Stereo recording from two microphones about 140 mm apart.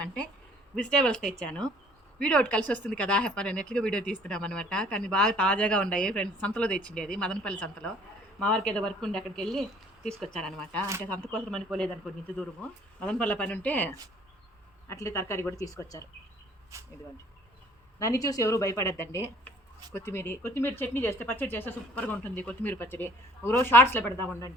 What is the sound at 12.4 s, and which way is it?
A woman's voice, 10° left (ahead or behind).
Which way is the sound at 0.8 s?
5° left (ahead or behind).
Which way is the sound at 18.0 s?
25° left (ahead or behind).